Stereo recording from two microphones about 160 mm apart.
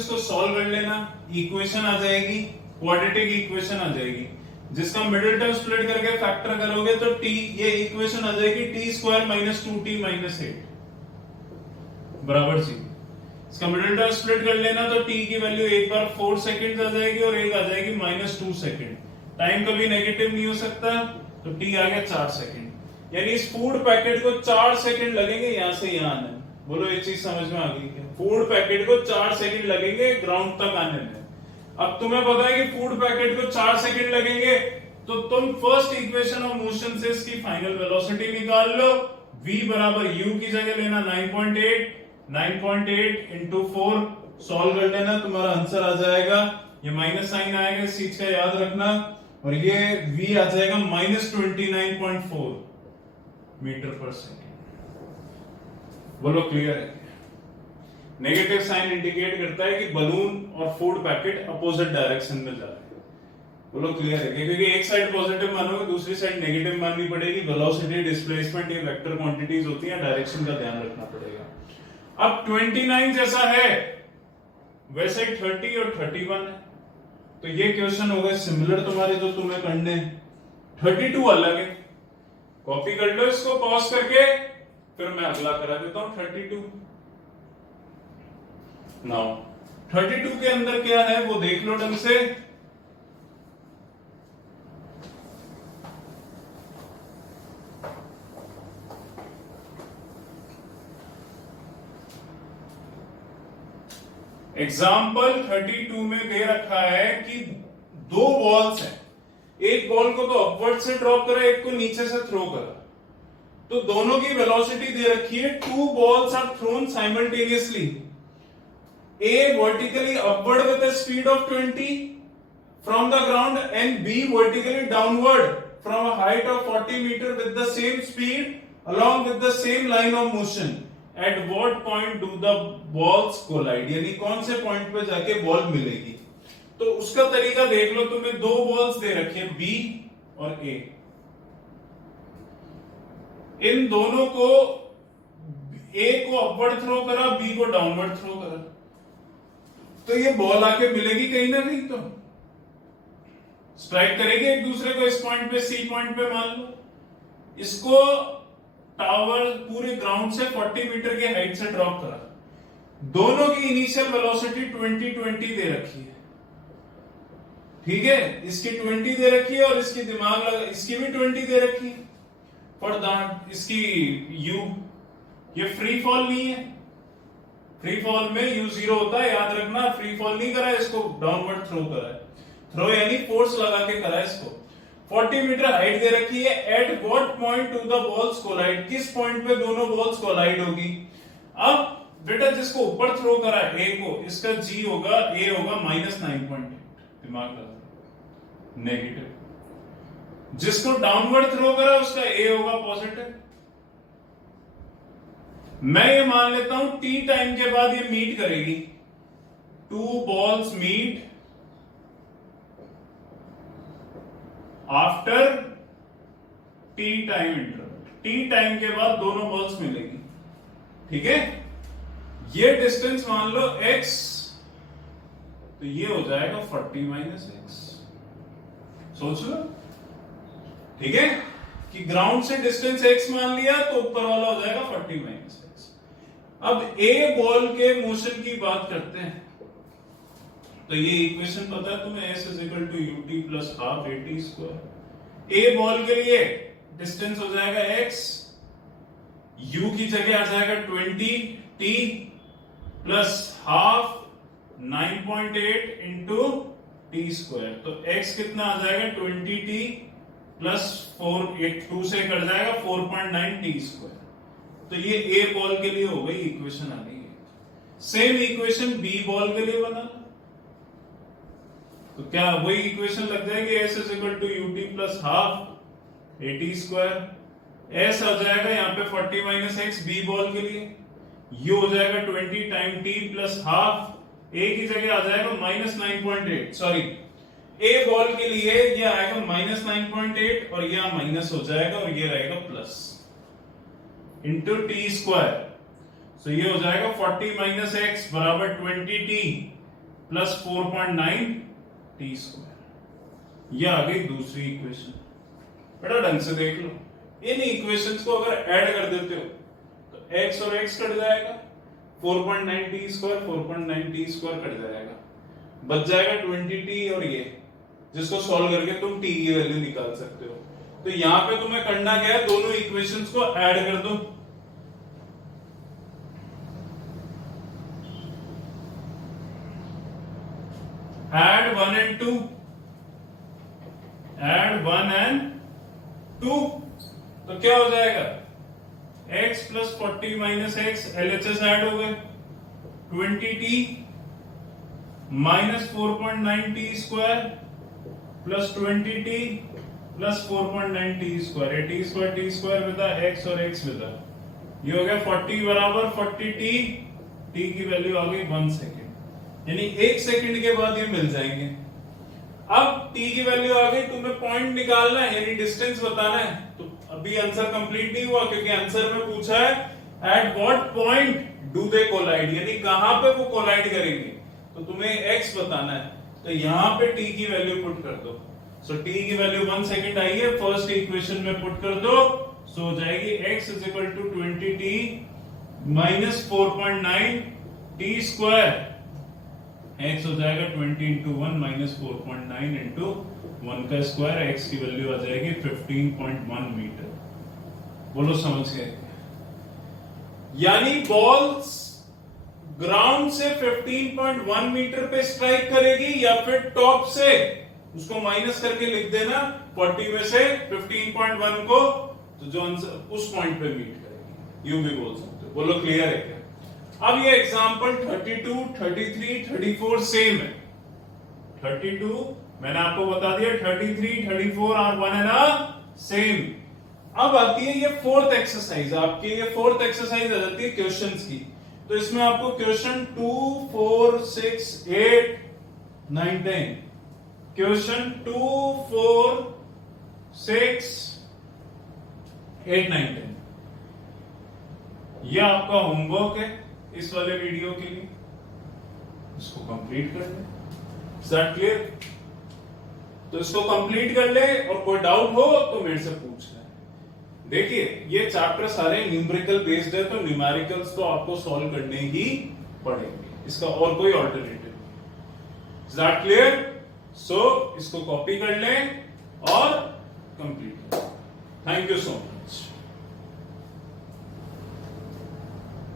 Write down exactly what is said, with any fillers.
इसको सॉल्व कर लेना, इक्वेशन आ जाएगी, क्वाड्रेटिक इक्वेशन आ जाएगी, जिसका मिडिल टर्म स्प्लिट करके फैक्टर करोगे तो t, ये इक्वेशन आ जाएगी T square minus two T minus eight बराबर जीरो। इसका मिडिल टर्म स्प्लिट कर लेना तो t की वैल्यू एक बार फोर सेकंड आ जाएगी और एक आ जाएगी माइनस टू सेकंड। टाइम कभी नेगेटिव नहीं हो सकता तो t आ गया चार सेकंड। यानी इस फूड पैकेट को चार सेकंड लगेंगे यहां से यहां आने। बोलो ये चीज समझ में आ गई क्या? फूड पैकेट को चार सेकंड लगेंगे ग्राउंड तक आने में। अब तुम्हें पता है कि फूड पैकेट को चार सेकंड लगेंगे तो तुम फर्स्ट इक्वेशन ऑफ मोशन से इसकी फाइनल वेलोसिटी निकाल लो। v बराबर u की जगह लेना nine point eight, nine point eight into four, solve कर लेना, तुम्हारा आंसर आ जाएगा, ये माइनस साइन आएगा, इस चीज का याद रखना, और ये v आ जाएगा minus twenty nine point four metre पर सेकेंड। बोलो क्लियर है? नेगेटिव साइन इंडिकेट करता है कि बलून और फूड पैकेट अपोजिट डायरेक्शन में जा रहे हैं। बोलो क्लियर है? क्योंकि एक साइड पॉजिटिव मानोगे दूसरी साइड नेगेटिव माननी पड़ेगी। वेलोसिटी, डिस्प्लेसमेंट, ये वेक्टर क्वांटिटीज होती हैं, डायरेक्शन का ध्यान रखना पड़ेगा। अब उनतीस जैसा है वैसे ही तीस और इकतीस है, तो ये क्वेश्चन हो गए सिमिलर तुम्हारे जो तुम्हें करने। बत्तीस अलग है, कॉपी कर लो इसको पॉज करके, फिर मैं अगला करा देता हूं। बत्तीस नाउ बत्तीस के अंदर क्या है वो देख लो ढंग से। एग्जाम्पल बत्तीस में दे रखा है कि दो बॉल्स हैं, एक बॉल को तो अपवर्ड से ड्रॉप करा, एक को नीचे से थ्रो करा, तो दोनों की वेलोसिटी दे रखी है। Two balls are thrown simultaneously, A vertically upward with a speed of twenty from the ground and B vertically downward from a height of forty meter with the same speed along with the same line of motion. At what point do the balls collide? यानी कौन से point पे जाके ball मिलेगी? तो उसका तरीका देख लो। तुम्हें दो बॉल्स दे रखे हैं B और A, इन दोनों को A को अपवर्ड थ्रो करा, B को डाउनवर्ड थ्रो करा, तो ये बॉल आके मिलेगी कहीं ना कहीं, तो स्ट्राइक करेगी एक दूसरे को। इस पॉइंट पे, सी पॉइंट पे मान लो, इसको टावर पूरे ग्राउंड से चालीस मीटर के हाइट से ड्रॉप करा, दोनों की इनिशियल वेलोसिटी ट्वेंटी ट्वेंटी दे रखी है, ठीक है? इसकी ट्वेंटी दे रखी है और इसकी दिमाग लगा, इसकी भी ट्वेंटी दे रखी है फॉर दैट, इसकी यू, ये फ्री फॉल नहीं है। फ्री फॉल में यू जीरो होता है, याद रखना। फ्री फॉल नहीं करा, इसको डाउनवर्ड थ्रो करा है, थ्रो यानी फोर्स लगा के करा है इसको। चालीस मीटर हाइट दे रखी है। At what point do the balls collide? किस पॉइंट पे दोनों बॉल्स कोलाइड होगी? अब बेटा जिसको ऊपर थ्रो करा है ए को, इसका जी होगा, ए होगा माइनस नाइन पॉइंट एट, दिमाग लगा, नेगेटिव। जिसको डाउनवर्ड थ्रो करा उसका ए होगा पॉजिटिव। मैं ये मान लेता हूं टी टाइम के बाद ये मीट करेगी, two balls meet after T time interval. T time के बाद दोनों बॉल्स मिलेगी, ठीक है? ये डिस्टेंस मान लो x, तो ये हो जाएगा फोर्टी माइनस एक्स। सोच लो, ठीक है? कि ग्राउंड से डिस्टेंस x मान लिया तो ऊपर वाला हो जाएगा फोर्टी माइनस एक्स। अब ए बॉल के मोशन की बात करते हैं। तो ये इक्वेशन पता है तुम्हें, s is equal to ut plus half at square. A ball के लिए डिस्टेंस हो जाएगा x, u की जगह आ जाएगा twenty t plus half nine point eight into T square. तो x कितना आ जाएगा ट्वेंटी टी प्लस फोर, एक टू से कट जाएगा four point nine T square. तो ये a बॉल के लिए हो गई इक्वेशन आ गई है। सेम इक्वेशन b बॉल के लिए बना, तो क्या वही इक्वेशन लग जाएगी, s is equal to ut plus half at square. s आ जाएगा यहाँ पे forty minus x b ball के लिए, u हो जाएगा twenty time t plus half, a की जगह आ जाएगा minus nine point eight, sorry a ball के लिए ये आएगा माइनस नाइन पॉइंट एट और ये माइनस हो जाएगा और ये रहेगा प्लस इंटू टी स्क्वायर। सो ये हो जाएगा फोर्टी माइनस एक्स बराबर twenty T plus four point nine T square. ये आ गई दूसरी इक्वेशन। बड़ा ढंग से देख लो, इन इक्वेशंस को अगर ऐड कर देते हो तो x और x कट जाएगा, four point nine T square four point nine T square cut जाएगा, बच जाएगा ट्वेंटी टी और ये, जिसको सॉल्व करके तुम t की वैल्यू निकाल सकते हो। तो यहां पे तुम्हें करना क्या है, दोनों इक्वेशंस को ऐड कर दो। Add one and to, add one and to, तो क्या हो जाएगा x plus forty minus x, LHS add हो गए, twenty T minus four point nine T square plus twenty T plus four point nine T square, T square T square विदा x और x विदा, ये हो गया फोर्टी बराबर forty T, t की वैल्यू आ गई वन सेकेंड, यानी एक सेकेंड के बाद ये मिल जाएंगे। अब t की वैल्यू आ गई, तुम्हें पॉइंट निकालना है यानी डिस्टेंस बताना है। तो अभी आंसर कंप्लीट नहीं हुआ क्योंकि आंसर में पूछा है at what point do they collide, यानी कहां पे वो कोलाइड करेंगे, तो तुम्हें x बताना है। तो यहां पे t की वैल्यू पुट कर दो। सो t की वैल्यू वन सेकंड आई है, फर्स्ट इक्वेशन में पुट कर दो। सो हो जाएगी x is equal to twenty T minus four point nine T square, x हो जाएगा twenty into one minus four point nine into one का स्क्वायर, x की वैल्यू आ जाएगी फिफ्टीन पॉइंट वन मीटर। बोलो समझ गए? यानी बॉल्स ग्राउंड से फिफ्टीन पॉइंट वन मीटर पे स्ट्राइक करेगी या फिर टॉप से, उसको माइनस करके लिख देना, फोर्टी में से फिफ्टीन पॉइंट वन को, तो जो आंसर उस पॉइंट पे मीट करेगी, यूं भी बोल सकते हो। बोलो क्लियर है क्या? अब ये example thirty two, thirty three, thirty four same है। थर्टी टू मैंने आपको बता दिया, thirty three, thirty four are one and a same. अब आती है ये फोर्थ एक्सरसाइज, आपके ये फोर्थ एक्सरसाइज आ जाती है क्वेश्चंस की। तो इसमें आपको question to, four, six, eight, nine, ten, question to, four, six, eight, nine, ten, यह आपका होमवर्क है इस वाले वीडियो के लिए, इसको कंप्लीट कर ले। Is that clear? तो इसको कंप्लीट कर ले और कोई डाउट हो तो मेरे से पूछ ले। देखिए ये चैप्टर सारे न्यूमेरिकल बेस्ड है, तो न्यूमेरिकल्स तो आपको सॉल्व करने ही पड़ेंगे, इसका और कोई ऑल्टरनेटिव नहीं। Is that clear? सो इसको कॉपी कर लें और कंप्लीट करें। Thank you so much.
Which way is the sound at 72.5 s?
Centre (ahead or behind).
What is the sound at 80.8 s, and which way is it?
A man's voice, centre (ahead or behind).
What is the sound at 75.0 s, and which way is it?
A man's voice, centre (ahead or behind).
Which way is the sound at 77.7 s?
Centre (ahead or behind).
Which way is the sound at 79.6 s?
20° left (ahead or behind).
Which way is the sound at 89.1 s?
Centre (ahead or behind).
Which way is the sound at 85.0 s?
Centre (ahead or behind).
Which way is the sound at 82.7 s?
20° left (ahead or behind).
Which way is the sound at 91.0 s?
Centre (ahead or behind).